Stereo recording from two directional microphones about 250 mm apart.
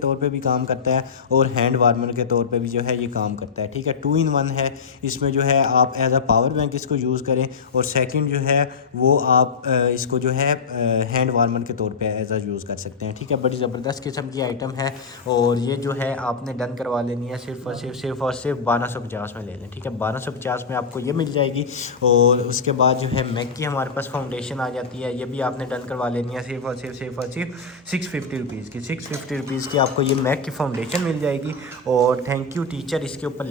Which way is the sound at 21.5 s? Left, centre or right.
Left.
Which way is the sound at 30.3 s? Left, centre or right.
Centre.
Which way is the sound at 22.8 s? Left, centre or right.
Left.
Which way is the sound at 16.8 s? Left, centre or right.
Centre.